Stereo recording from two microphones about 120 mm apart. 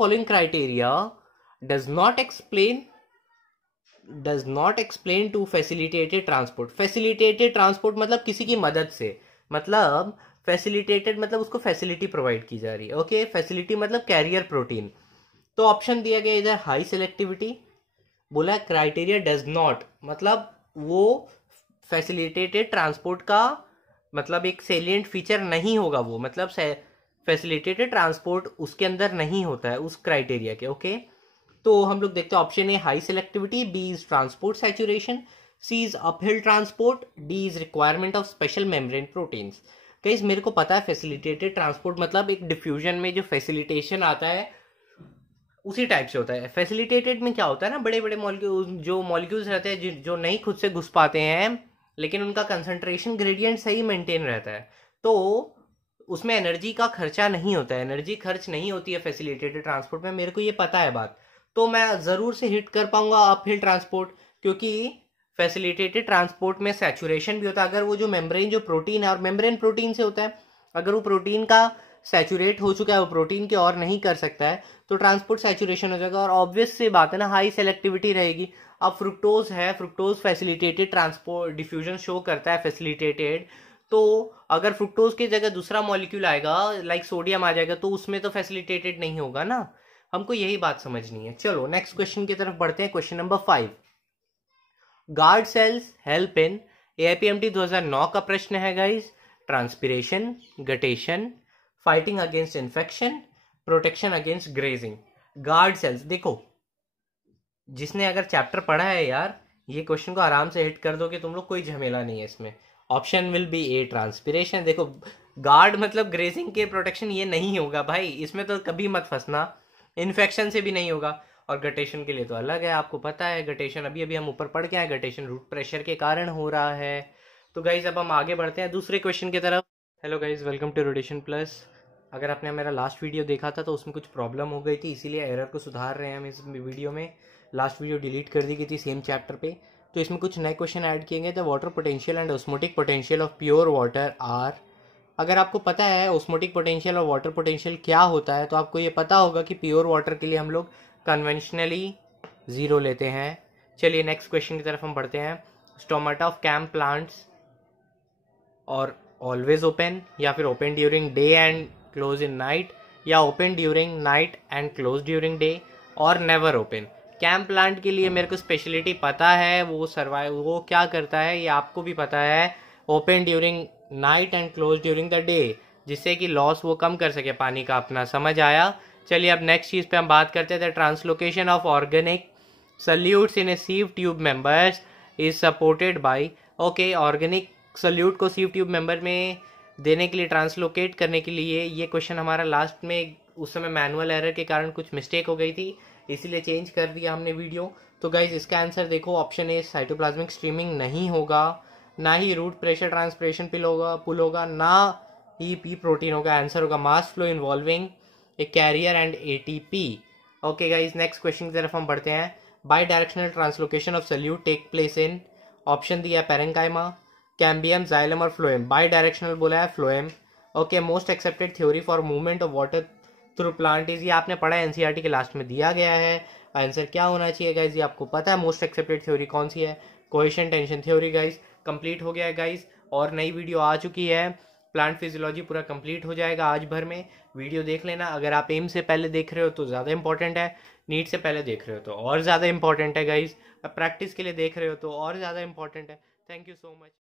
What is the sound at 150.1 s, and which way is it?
Speech, 25° left (ahead or behind).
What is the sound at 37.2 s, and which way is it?
Speech, 40° left (ahead or behind).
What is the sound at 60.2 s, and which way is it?
Speech, 45° left (ahead or behind).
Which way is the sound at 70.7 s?
20° left (ahead or behind).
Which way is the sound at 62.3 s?
55° left (ahead or behind).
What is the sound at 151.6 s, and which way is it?
Speech, centre (ahead or behind).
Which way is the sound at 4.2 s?
50° left (ahead or behind).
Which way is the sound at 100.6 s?
5° right (ahead or behind).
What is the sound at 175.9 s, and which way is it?
Speech, centre (ahead or behind).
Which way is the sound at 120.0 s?
5° left (ahead or behind).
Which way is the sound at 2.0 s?
50° left (ahead or behind).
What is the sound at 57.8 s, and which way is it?
Speech, centre (ahead or behind).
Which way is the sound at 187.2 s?
20° right (ahead or behind).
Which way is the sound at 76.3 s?
15° left (ahead or behind).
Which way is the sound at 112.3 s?
55° left (ahead or behind).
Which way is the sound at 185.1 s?
10° right (ahead or behind).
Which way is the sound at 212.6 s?
45° left (ahead or behind).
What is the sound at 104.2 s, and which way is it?
Speech, 25° left (ahead or behind).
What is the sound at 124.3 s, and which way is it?
A man's voice, 20° left (ahead or behind).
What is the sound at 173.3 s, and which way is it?
Speech, 45° right (ahead or behind).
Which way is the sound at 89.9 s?
Centre (ahead or behind).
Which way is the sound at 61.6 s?
15° left (ahead or behind).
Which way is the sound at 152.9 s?
25° right (ahead or behind).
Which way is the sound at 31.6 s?
35° left (ahead or behind).